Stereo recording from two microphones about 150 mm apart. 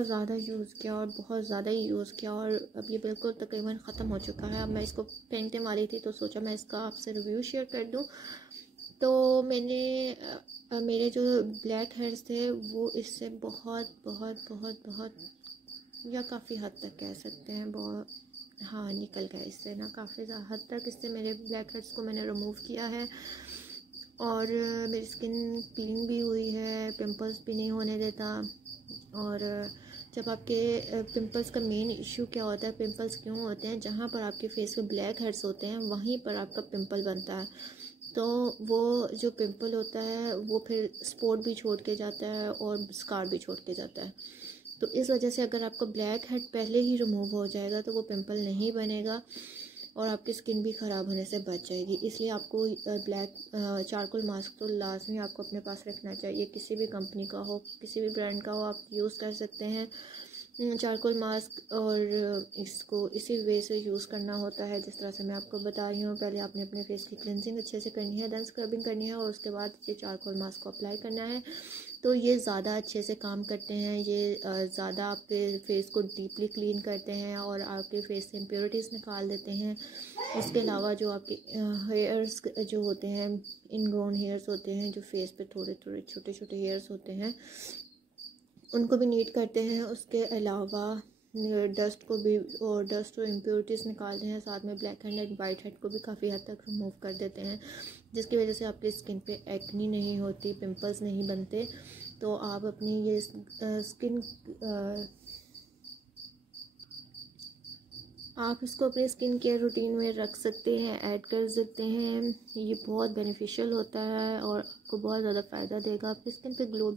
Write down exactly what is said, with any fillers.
ज़्यादा यूज़ किया और बहुत ज़्यादा ही यूज़ किया और अब ये बिल्कुल तकरीबन ख़त्म हो चुका है। अब मैं इसको फेंकने वाली थी तो सोचा मैं इसका आपसे रिव्यू शेयर कर दूं। तो मैंने मेरे जो ब्लैक हेयर्स थे वो इससे बहुत बहुत बहुत बहुत या काफ़ी हद तक कह सकते हैं बहुत हाँ निकल गए इससे ना, काफ़ी हद तक इससे मेरे ब्लैक हेड्स को मैंने रिमूव किया है और मेरी स्किन क्लीन भी हुई है, पिंपल्स भी नहीं होने देता। और जब आपके पिंपल्स का मेन इशू क्या होता है, पिंपल्स क्यों होते हैं, जहाँ पर आपके फेस पे ब्लैक हेड्स होते हैं वहीं पर आपका पिंपल बनता है। तो वो जो पिंपल होता है वो फिर स्पॉट भी छोड़ के जाता है और स्कार भी छोड़ के जाता है। तो इस वजह से अगर आपका ब्लैक हेड पहले ही रिमूव हो जाएगा तो वो पिंपल नहीं बनेगा और आपकी स्किन भी ख़राब होने से बच जाएगी। इसलिए आपको ब्लैक चारकोल मास्क तो लाजमी आपको अपने पास रखना चाहिए, किसी भी कंपनी का हो, किसी भी ब्रांड का हो, आप यूज़ कर सकते हैं चारकोल मास्क। और इसको इसी वे से यूज़ करना होता है जिस तरह से मैं आपको बता रही हूँ। पहले आपने अपने फेस की क्लिनजिंग अच्छे से करनी है, देन स्क्रबिंग करनी है और उसके बाद ये चारकोल मास्क को अप्लाई करना है। तो ये ज़्यादा अच्छे से काम करते हैं, ये ज़्यादा आपके फेस को डीपली क्लीन करते हैं और आपके फेस से इम्प्योरिटीज़ निकाल देते हैं। उसके अलावा जो आपके हेयर्स जो होते हैं, इनग्रोन हेयर्स होते हैं, जो फेस पे थोड़े थोड़े छोटे छोटे हेयर्स होते हैं, उनको भी नीट करते हैं। उसके अलावा डस्ट को भी और डस्ट और इम्प्योरिटीज़ निकालते हैं, साथ में black head and white head को भी काफ़ी हद तक रिमूव कर देते हैं, जिसकी वजह से आपकी स्किन पे एक्नी नहीं होती, पिंपल्स नहीं बनते। तो आप अपनी ये स्किन आप इसको अपने स्किन केयर रूटीन में रख सकते हैं, ऐड कर सकते हैं। ये बहुत बेनिफिशियल होता है और आपको बहुत ज़्यादा फ़ायदा देगा, आपकी स्किन पे ग्लो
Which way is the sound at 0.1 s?
20° right (ahead or behind).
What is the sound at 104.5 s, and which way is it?
Cricket, 15° right (ahead or behind).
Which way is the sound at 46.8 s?
25° right (ahead or behind).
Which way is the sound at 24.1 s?
20° right (ahead or behind).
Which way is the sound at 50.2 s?
25° right (ahead or behind).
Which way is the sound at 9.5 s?
35° right (ahead or behind).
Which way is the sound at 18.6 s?
30° right (ahead or behind).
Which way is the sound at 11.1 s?
25° right (ahead or behind).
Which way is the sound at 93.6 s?
20° right (ahead or behind).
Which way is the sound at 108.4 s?
25° right (ahead or behind).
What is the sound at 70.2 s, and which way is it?
Speech, 15° right (ahead or behind).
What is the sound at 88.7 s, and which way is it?
Speech, 20° right (ahead or behind).